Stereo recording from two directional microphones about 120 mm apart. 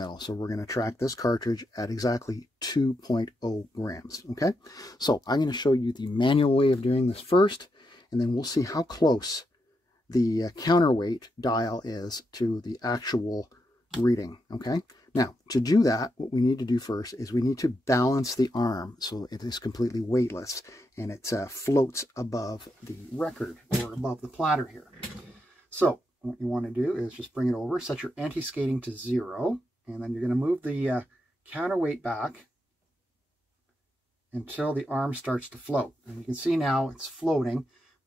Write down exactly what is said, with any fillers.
So we're going to track this cartridge at exactly two point zero grams. Okay, so I'm going to show you the manual way of doing this first, and then we'll see how close the uh, counterweight dial is to the actual reading. Okay, now to do that, what we need to do first is we need to balance the arm so it is completely weightless and it uh, floats above the record or above the platter here. So what you want to do is just bring it over, set your anti-skating to zero, and then you're going to move the uh, counterweight back until the arm starts to float. And you can see now it's floating,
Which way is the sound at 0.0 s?
35° left (ahead or behind).